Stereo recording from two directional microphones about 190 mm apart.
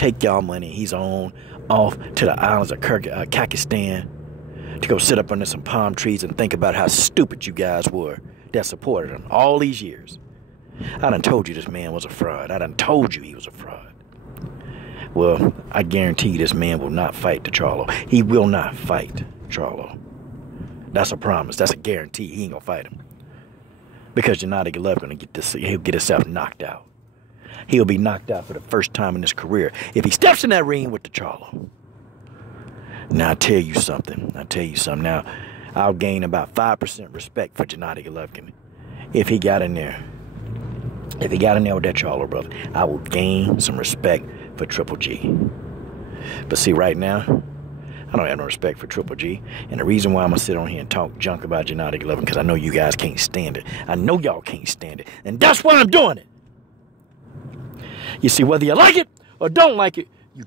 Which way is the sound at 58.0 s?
30° right (ahead or behind).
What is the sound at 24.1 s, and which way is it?
Speech, 35° right (ahead or behind).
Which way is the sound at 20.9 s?
30° right (ahead or behind).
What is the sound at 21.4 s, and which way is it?
Speech, 40° right (ahead or behind).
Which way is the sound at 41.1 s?
30° right (ahead or behind).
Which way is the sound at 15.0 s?
35° right (ahead or behind).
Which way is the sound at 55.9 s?
25° right (ahead or behind).